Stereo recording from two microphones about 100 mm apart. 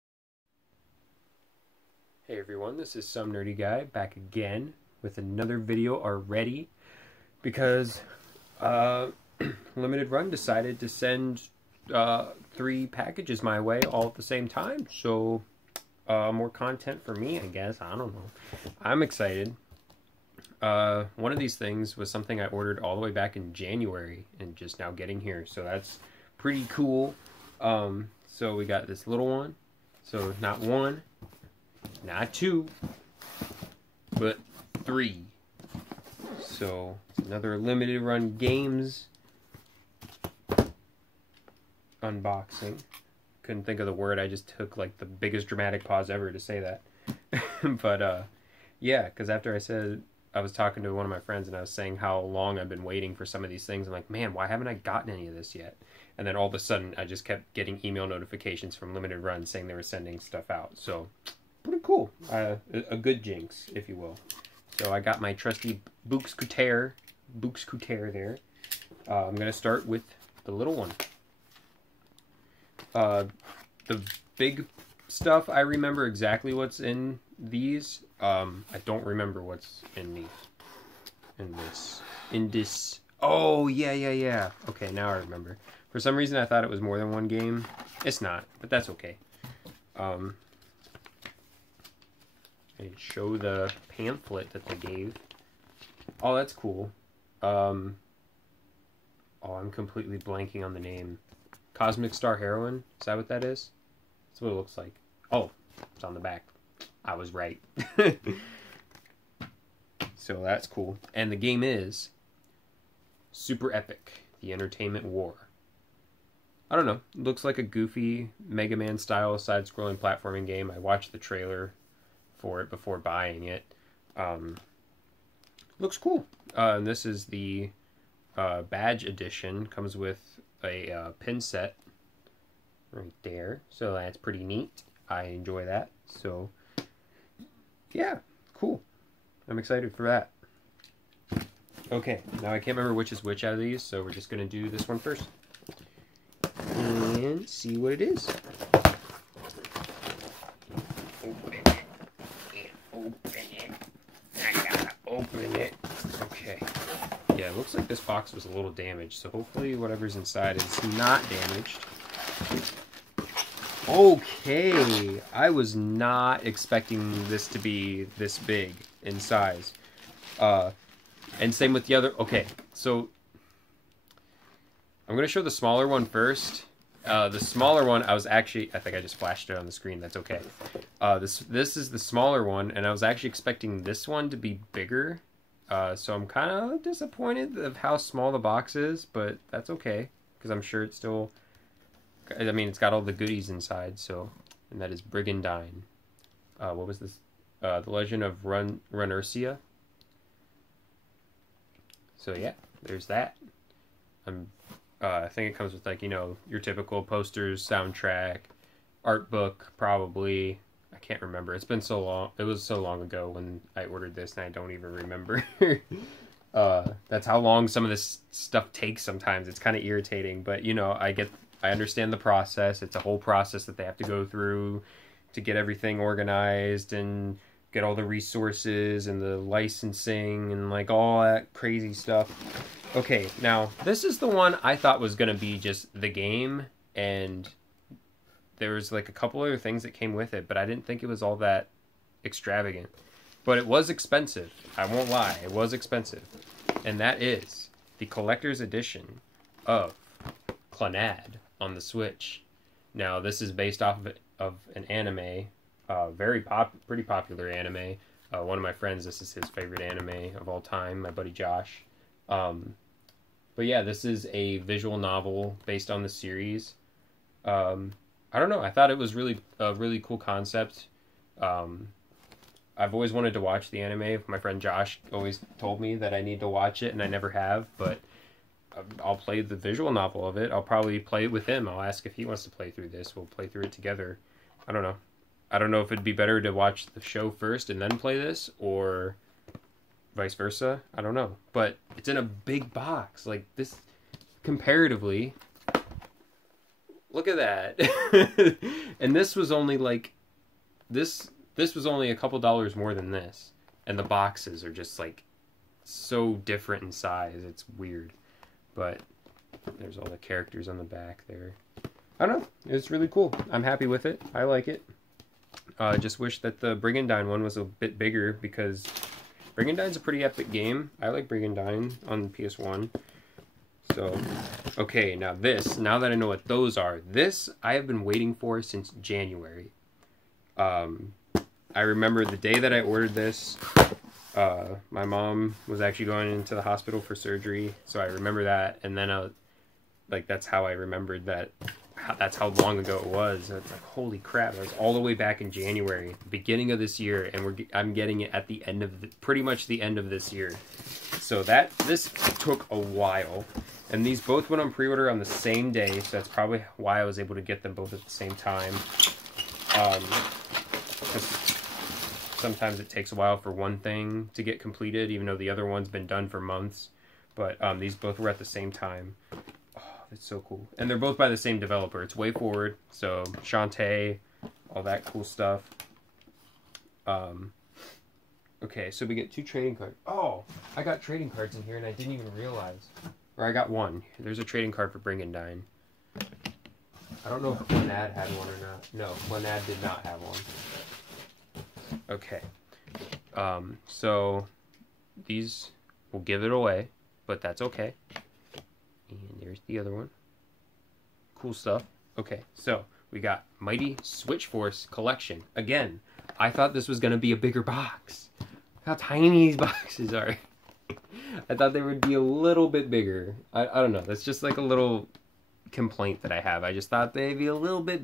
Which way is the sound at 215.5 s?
35° left (ahead or behind).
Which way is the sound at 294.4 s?
20° left (ahead or behind).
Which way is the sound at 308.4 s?
Centre (ahead or behind).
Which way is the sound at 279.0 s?
Centre (ahead or behind).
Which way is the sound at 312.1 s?
15° left (ahead or behind).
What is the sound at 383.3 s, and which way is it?
Speech, 30° left (ahead or behind).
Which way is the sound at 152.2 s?
15° right (ahead or behind).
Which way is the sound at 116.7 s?
Centre (ahead or behind).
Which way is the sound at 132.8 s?
30° left (ahead or behind).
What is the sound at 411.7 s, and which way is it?
Speech, 20° right (ahead or behind).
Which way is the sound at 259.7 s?
20° right (ahead or behind).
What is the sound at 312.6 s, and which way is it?
Speech, 35° left (ahead or behind).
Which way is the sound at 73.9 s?
10° right (ahead or behind).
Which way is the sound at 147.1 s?
Centre (ahead or behind).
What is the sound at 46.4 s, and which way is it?
Speech, 15° right (ahead or behind).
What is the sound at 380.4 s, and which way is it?
Speech, 30° left (ahead or behind).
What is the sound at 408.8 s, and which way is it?
Speech, 15° left (ahead or behind).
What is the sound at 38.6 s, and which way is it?
Speech, 10° left (ahead or behind).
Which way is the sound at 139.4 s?
20° left (ahead or behind).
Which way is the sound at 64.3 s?
45° right (ahead or behind).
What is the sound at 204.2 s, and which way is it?
Speech, 5° left (ahead or behind).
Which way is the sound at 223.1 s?
Centre (ahead or behind).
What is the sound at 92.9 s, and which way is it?
Speech, 5° right (ahead or behind).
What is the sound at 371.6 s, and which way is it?
Speech, 15° right (ahead or behind).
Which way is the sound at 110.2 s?
10° left (ahead or behind).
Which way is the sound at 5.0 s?
30° right (ahead or behind).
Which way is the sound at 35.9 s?
20° right (ahead or behind).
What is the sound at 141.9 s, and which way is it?
Speech, 15° right (ahead or behind).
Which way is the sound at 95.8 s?
15° left (ahead or behind).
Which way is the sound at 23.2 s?
5° right (ahead or behind).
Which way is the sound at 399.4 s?
Centre (ahead or behind).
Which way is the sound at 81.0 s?
10° left (ahead or behind).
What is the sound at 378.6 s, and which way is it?
Speech, 10° right (ahead or behind).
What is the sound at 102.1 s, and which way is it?
Speech, 5° left (ahead or behind).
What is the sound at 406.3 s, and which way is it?
Speech, 10° right (ahead or behind).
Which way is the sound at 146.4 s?
Centre (ahead or behind).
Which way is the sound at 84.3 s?
20° left (ahead or behind).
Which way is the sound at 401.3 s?
Centre (ahead or behind).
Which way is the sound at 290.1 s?
5° right (ahead or behind).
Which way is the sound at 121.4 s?
15° left (ahead or behind).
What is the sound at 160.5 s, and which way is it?
Speech, 25° left (ahead or behind).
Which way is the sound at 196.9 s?
15° right (ahead or behind).